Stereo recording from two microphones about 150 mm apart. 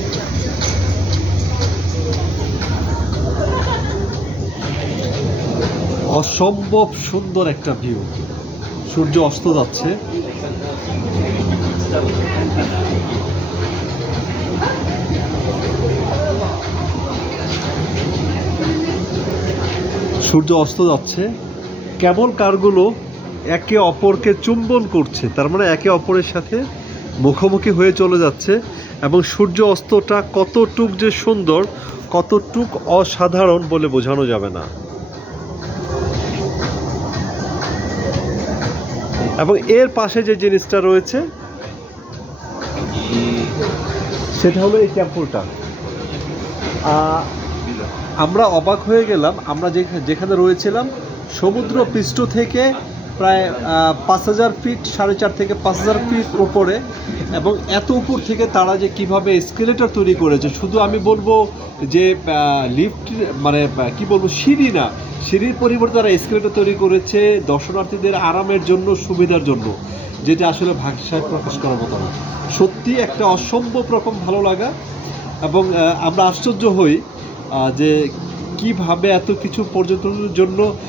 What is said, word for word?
অসম্ভব সুন্দর একটা ভিউ, সূর্য অস্ত যাচ্ছে। সূর্য অস্ত যাচ্ছে, কেবল কারগুলো একে অপরকে চুম্বন করছে, তার মানে একে অপরের সাথে মুখোমুখি হয়ে চলে যাচ্ছে। এবং সূর্য অস্তটা কতটুক যে সুন্দর, কতটুক অসাধারণ বলে বোঝানো যাবে না। এবং এর পাশে যে জিনিসটা রয়েছে সেটা হলো এই টেম্পলটা। আমরা অবাক হয়ে গেলাম, আমরা যেখানে রয়েছিলাম সমুদ্র পৃষ্ঠ থেকে প্রায় পাঁচ হাজার ফিট, সাড়ে চার থেকে পাঁচ হাজার ফিট উপরে, এবং এত উপর থেকে তারা যে কীভাবে এসকেলেটর তৈরি করেছে, শুধু আমি বলবো যে লিফট মানে কি বলবো সিঁড়ি না, সিঁড়ির পরিবর্তে তারা এসকেলেটর তৈরি করেছে দর্শনার্থীদের আরামের জন্য, সুবিধার জন্য, যেটা আসলে ভাষায় প্রকাশ করার মতো না। সত্যি একটা অসম্ভব রকম ভালো লাগা। এবং আমরা আশ্চর্য হই যে কিভাবে এত কিছু পর্যটনের জন্য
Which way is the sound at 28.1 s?
20° left (ahead or behind).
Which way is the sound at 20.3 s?
30° left (ahead or behind).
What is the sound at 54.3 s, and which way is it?
A man's voice, 20° left (ahead or behind).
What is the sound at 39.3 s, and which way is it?
Speech, 5° left (ahead or behind).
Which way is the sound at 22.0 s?
40° left (ahead or behind).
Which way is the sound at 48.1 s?
20° left (ahead or behind).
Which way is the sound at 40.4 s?
10° left (ahead or behind).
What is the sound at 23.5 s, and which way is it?
Speech, 15° left (ahead or behind).